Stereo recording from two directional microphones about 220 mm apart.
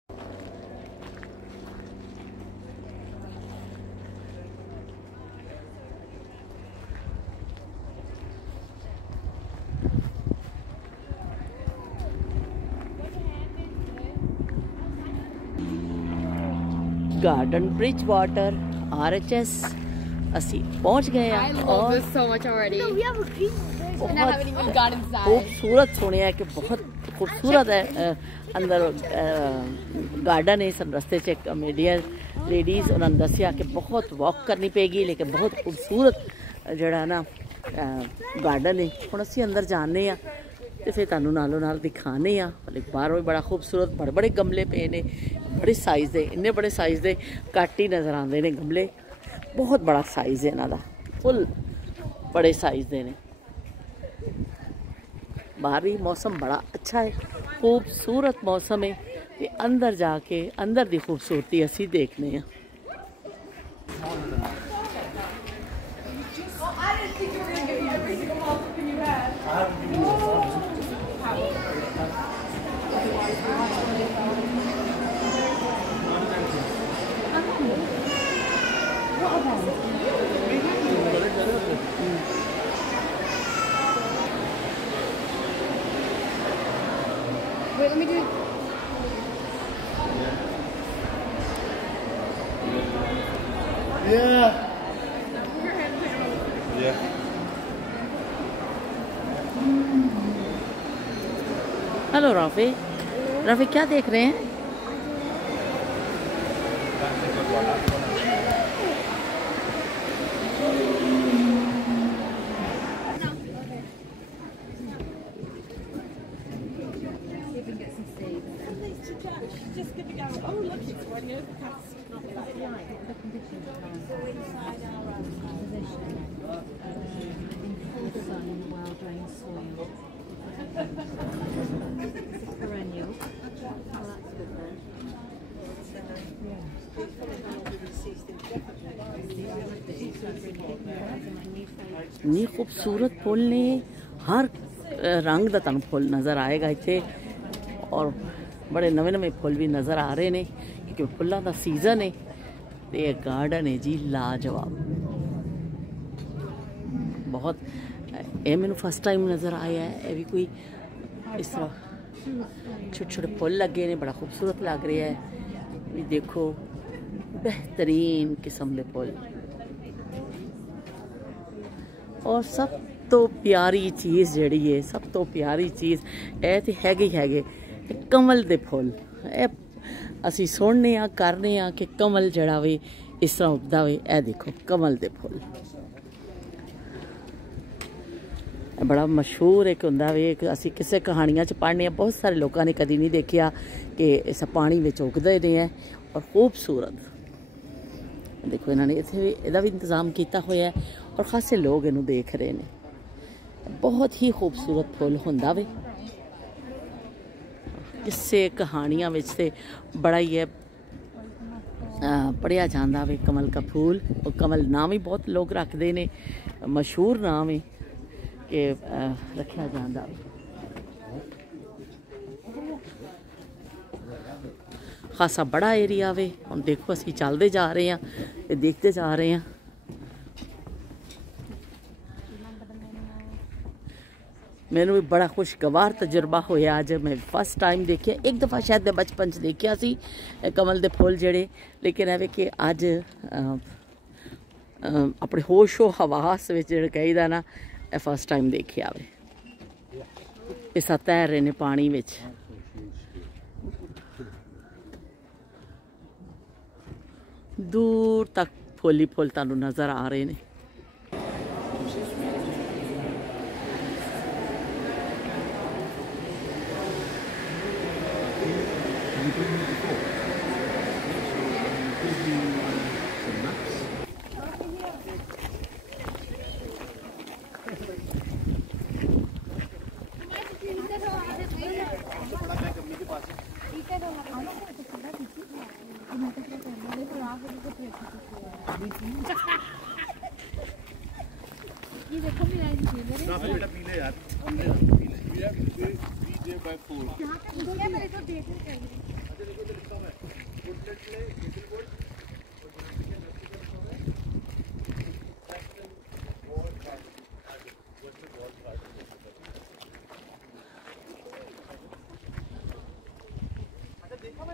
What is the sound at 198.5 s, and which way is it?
Speech, 15° right (ahead or behind).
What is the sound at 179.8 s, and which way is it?
Speech, 15° right (ahead or behind).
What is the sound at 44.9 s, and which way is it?
Speech, centre (ahead or behind).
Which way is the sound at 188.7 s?
10° left (ahead or behind).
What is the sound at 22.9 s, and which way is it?
Speech, centre (ahead or behind).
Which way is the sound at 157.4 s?
Centre (ahead or behind).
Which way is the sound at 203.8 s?
20° right (ahead or behind).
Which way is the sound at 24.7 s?
25° left (ahead or behind).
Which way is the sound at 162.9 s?
5° left (ahead or behind).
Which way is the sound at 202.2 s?
15° right (ahead or behind).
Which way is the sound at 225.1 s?
Centre (ahead or behind).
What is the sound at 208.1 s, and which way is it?
A woman's voice, centre (ahead or behind).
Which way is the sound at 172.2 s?
15° left (ahead or behind).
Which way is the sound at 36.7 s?
10° right (ahead or behind).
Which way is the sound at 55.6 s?
10° right (ahead or behind).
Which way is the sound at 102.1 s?
Centre (ahead or behind).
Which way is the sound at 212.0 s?
Centre (ahead or behind).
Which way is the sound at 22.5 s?
50° left (ahead or behind).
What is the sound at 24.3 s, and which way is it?
Speech, 45° left (ahead or behind).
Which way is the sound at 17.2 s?
5° right (ahead or behind).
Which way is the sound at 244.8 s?
Centre (ahead or behind).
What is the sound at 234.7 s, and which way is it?
A man's voice, 10° right (ahead or behind).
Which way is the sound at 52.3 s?
5° right (ahead or behind).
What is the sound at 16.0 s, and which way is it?
Vehicle, 25° left (ahead or behind).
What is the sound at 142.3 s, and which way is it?
A man's voice, 10° right (ahead or behind).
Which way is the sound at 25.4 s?
5° right (ahead or behind).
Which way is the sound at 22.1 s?
50° left (ahead or behind).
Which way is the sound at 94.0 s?
40° left (ahead or behind).